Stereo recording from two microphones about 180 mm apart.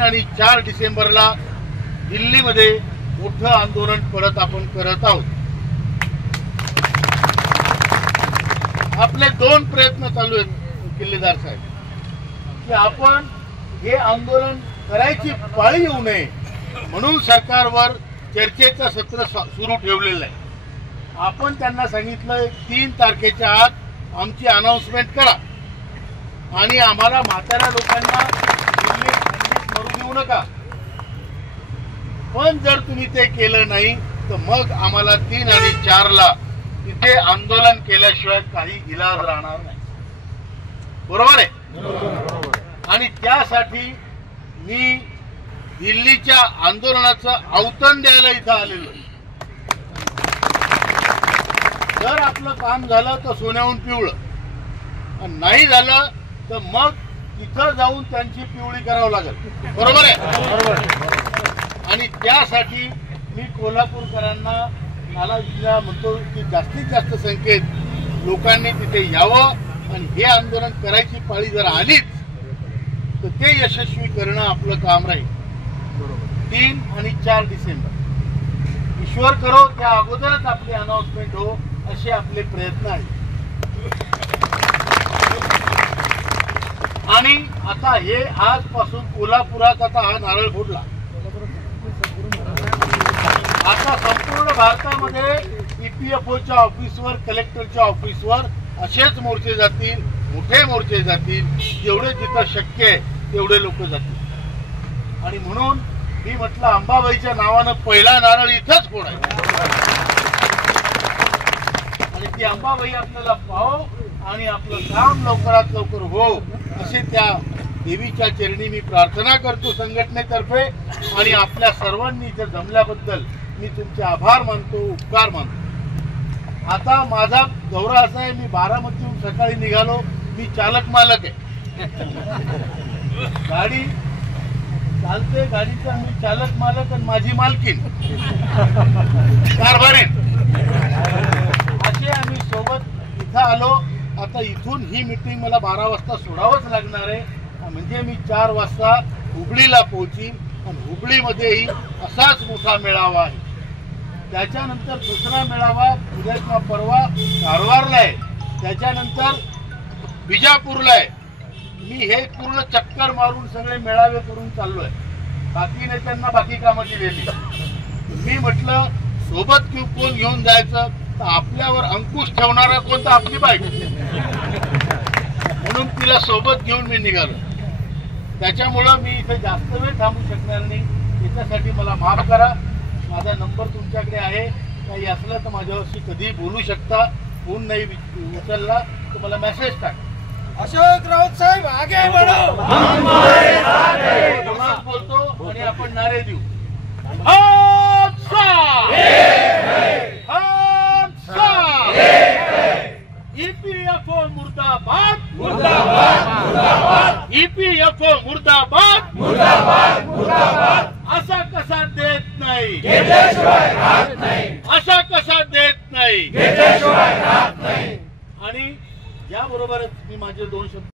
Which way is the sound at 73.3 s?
20° left (ahead or behind).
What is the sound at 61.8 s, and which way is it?
Speech, 25° left (ahead or behind).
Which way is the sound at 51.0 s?
Centre (ahead or behind).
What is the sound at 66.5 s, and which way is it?
Speech, 25° left (ahead or behind).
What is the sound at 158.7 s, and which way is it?
Speech, 20° left (ahead or behind).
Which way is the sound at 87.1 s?
15° left (ahead or behind).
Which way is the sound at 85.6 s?
Centre (ahead or behind).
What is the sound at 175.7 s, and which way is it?
Speech, 20° left (ahead or behind).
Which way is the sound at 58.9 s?
20° left (ahead or behind).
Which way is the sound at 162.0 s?
20° left (ahead or behind).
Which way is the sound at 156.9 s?
20° left (ahead or behind).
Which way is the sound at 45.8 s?
20° left (ahead or behind).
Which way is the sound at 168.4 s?
20° left (ahead or behind).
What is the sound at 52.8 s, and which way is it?
A man's voice, 25° left (ahead or behind).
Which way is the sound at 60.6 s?
5° left (ahead or behind).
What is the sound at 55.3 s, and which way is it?
Speech, 25° left (ahead or behind).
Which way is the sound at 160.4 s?
20° left (ahead or behind).